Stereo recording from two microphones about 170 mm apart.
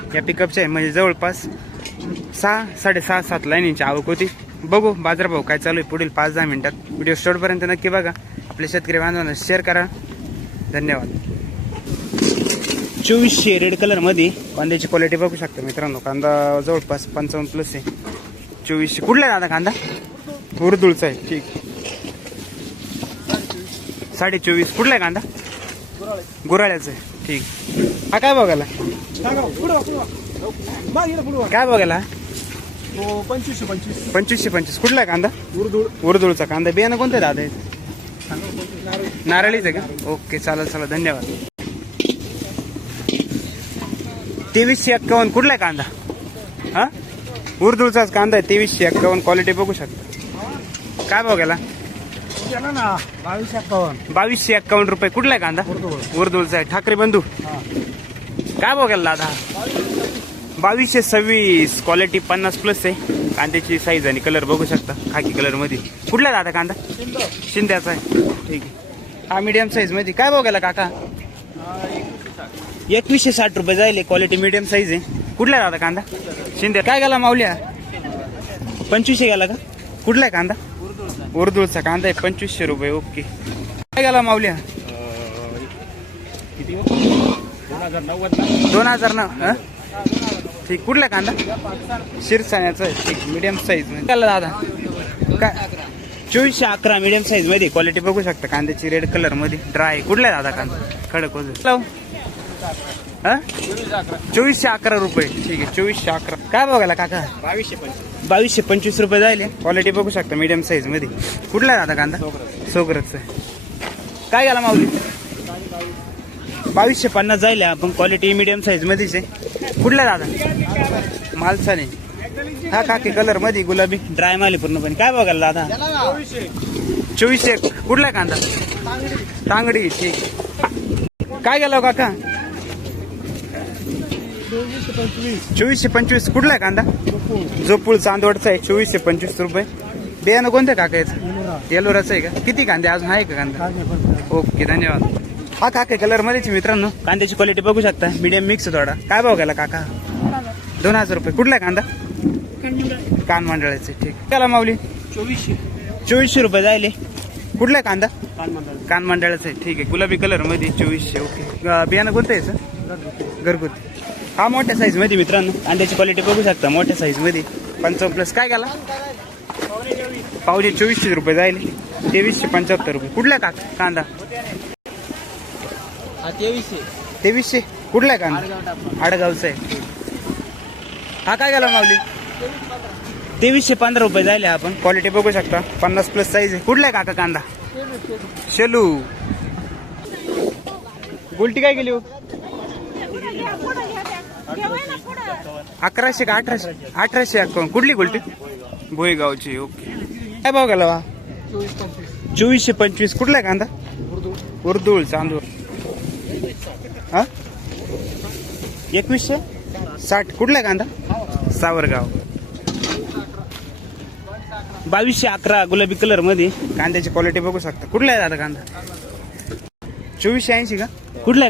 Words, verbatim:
या पिकअपच्या म्हणजे जवळपास सहा साडेसहा सात लाईनींची आवक होती. बघू बाजारभाव काय चालू आहे पुढील पाच दहा मिनिटात. व्हिडिओ शेवटपर्यंत नक्की बघा. आपल्या शेतकरी बांधवांना शेअर करा. धन्यवाद. चोवीसशे रेड कलरमध्ये कांद्याची क्वालिटी बघू शकता मित्रांनो. कांदा जवळपास पंचावन्न प्लस आहे. चोवीसशे कुठला आहे दादा कांदा? उर्दूळचा आहे. ठीक. साडे चोवीस कुठला आहे कांदा? गुराळ्याचा आहे. ठीक. हा काय बघायला काय बघायला पंचवीसशे पंचवीस पंचवीसशे पंचवीस कुठला आहे कांदा? उर्दूळ उर्दूळचा कांदा. बियाणं कोणतं आहे दादा? नारळीच आहे का? ओके चालेल चला धन्यवाद. तेवीसशे एक्कावन्न कुठला आहे कांदा? हा उर्दूळचाच कांदा आहे. तेवीसशे एक्कावन्न क्वालिटी बघू शकता. काय बघायला ना बावीसशे एक्कावन्न बावीसशे एक्कावन्न रुपये कुठला आहे कांदा? उर्दूळचा आहे. ठाकरे बंधू काय बघायला दादा? बावीसशे सव्वीस क्वालिटी पन्नास प्लस आहे. कांद्याची साईज आणि कलर बघू शकता खाकी कलर मध्ये. कुठला आहे दादा कांदा? शिंद्याचा आहे. ठीक आहे. हा मीडियम साईज मध्ये काय बघायला काका? एकवीसशे साठ रुपये जाईल. क्वालिटी मीडियम साईज आहे. कुठला आहे दादा कांदा? शिंदे. काय गेला माऊल्या? पंचवीसशे गेला का? कुठला आहे कांदा? उर्दूळचा कांदा आहे. पंचवीसशे रुपये. ओके. काय गेला माऊल्या? किती? दोन हजार नऊ. ठीक. कुठला कांदा? शिरसाण्याचा आहे. ठीक. मीडियम साईज मध्ये गेला दादा. काय चोवीसशे अकरा मीडियम साईज मध्ये. क्वालिटी बघू शकता कांद्याची रेड कलर मध्ये. ड्राय. कुठला आहे दादा कांदा? खडक वजन. हा चोवीसशे अकरा रुपये. ठीक आहे. चोवीसशे अकरा. काय बघायला काका? बावीसशे पंचवीस बावीसशे पंचवीस रुपये जाईल. क्वालिटी बघू शकता मीडियम साईज मध्ये. कुठला आहे दादा कांदा? सोगरच आहे. काय गेला माऊली? बावीसशे पन्नास जाईल. आपण क्वालिटी मीडियम साईज मध्येच आहे. कुठला दादा? मालसाने. हा काकी कलर मध्ये गुलाबी ड्राय माल पूर्णपणे. काय बघायला दादा? चोवीसशे. कुठला कांदा? तांगडी. ठीक. काय गेला काका? चोवीसशे पंचवीस. कुठला कांदा? जोपूळ चांदवडचा आहे. चोवीसशे पंचवीस रुपये. बियाणं कोणतं काका याचं? येलोराचं आहे का? किती कांदे अजून आहे का कांदा? ओके धन्यवाद. हा काका कलर मध्येच मित्रांनो. कांद्याची क्वालिटी बघू शकता मीडियम मिक्स थोडा. काय भाव गेला काका? दोन हजार रुपये. कुठला कांदा? कान मंडळाचे. ठीक. त्याला माऊली चोवीसशे चोवीसशे रुपये जायले. कुठला कांदा? कान मंडळाचा आहे. ठीक आहे. गुलाबी कलर मध्ये चोवीसशे. ओके. बियाणं कोणतं आहे सर? घरगुती. हा मोठ्या साईज मध्ये मित्रांनो. कांद्याची क्वालिटी बघू शकता मोठ्या साईज मध्ये. पंचावन्न प्लस. काय गेला? पावणे चोवीसशे रुपये जायले. तेवीसशे पंच्याहत्तर रुपये. कुठला का कांदा? तेवीसशे तेवीसशे. कुठला कांदा? आडगावचा आहे. हा काय गेला माऊली? तेवीसशे पंधरा रुपये जायले. आपण क्वालिटी बघू शकता पन्नास प्लस साईज आहे. कुठला काका कांदा? शेलू. गुलटी काय गेली? अकराशे का अठराशे? अठराशे अकाउंट. कुठली गुलटी? भोईगावची. ओके. काय भाव गेला? चोवीसशे पंचवीस. कुठला कांदा? उर्दूळ चांदूर. हा एकवीसशे साठ. कुठला कांदा? सावरगाव. बावीसशे अकरा गुलाबी कलर मध्ये. कांद्याची क्वालिटी बघू शकता. कुठला आहे दादा कांदा? चोवीसशे ऐंशी का? कुठला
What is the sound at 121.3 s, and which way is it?
Speech, 20° left (ahead or behind).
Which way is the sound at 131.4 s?
5° left (ahead or behind).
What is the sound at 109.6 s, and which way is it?
Speech, 10° left (ahead or behind).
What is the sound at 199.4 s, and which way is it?
Speech, 5° left (ahead or behind).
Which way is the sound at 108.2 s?
40° left (ahead or behind).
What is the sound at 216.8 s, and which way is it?
Speech, 20° left (ahead or behind).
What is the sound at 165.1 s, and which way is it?
Speech, 40° left (ahead or behind).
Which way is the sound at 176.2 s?
40° left (ahead or behind).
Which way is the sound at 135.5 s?
20° left (ahead or behind).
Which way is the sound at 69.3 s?
10° left (ahead or behind).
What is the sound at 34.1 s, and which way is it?
Speech, 15° left (ahead or behind).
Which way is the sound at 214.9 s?
35° left (ahead or behind).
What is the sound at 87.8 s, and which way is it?
Speech, 75° left (ahead or behind).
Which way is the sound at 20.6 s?
15° left (ahead or behind).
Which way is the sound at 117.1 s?
35° left (ahead or behind).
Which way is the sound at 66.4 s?
15° left (ahead or behind).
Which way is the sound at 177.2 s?
25° left (ahead or behind).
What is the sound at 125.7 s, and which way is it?
Speech, 60° left (ahead or behind).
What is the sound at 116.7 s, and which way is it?
Speech, 15° left (ahead or behind).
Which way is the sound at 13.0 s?
40° left (ahead or behind).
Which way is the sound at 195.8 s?
20° left (ahead or behind).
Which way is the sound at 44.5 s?
20° left (ahead or behind).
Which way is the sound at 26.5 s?
15° left (ahead or behind).